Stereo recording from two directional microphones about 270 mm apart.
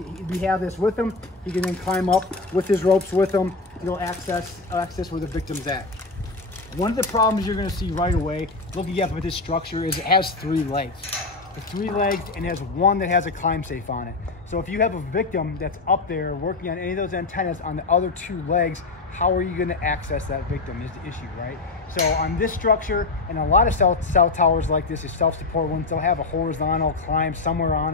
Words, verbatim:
we have this with him. He can then climb up with his ropes with him. He'll access, access where the victim's at. One of the problems you're gonna see right away, looking at this structure, is it has three legs. It's three legs and has one that has a climb safe on it. So if you have a victim that's up there working on any of those antennas on the other two legs, how are you gonna access that victim is the issue, right? So on this structure, and a lot of cell, cell towers like this is self-support ones, they'll have a horizontal climb somewhere on it.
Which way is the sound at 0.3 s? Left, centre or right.
Centre.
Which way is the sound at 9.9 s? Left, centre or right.
Left.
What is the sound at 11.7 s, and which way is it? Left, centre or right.
Speech, left.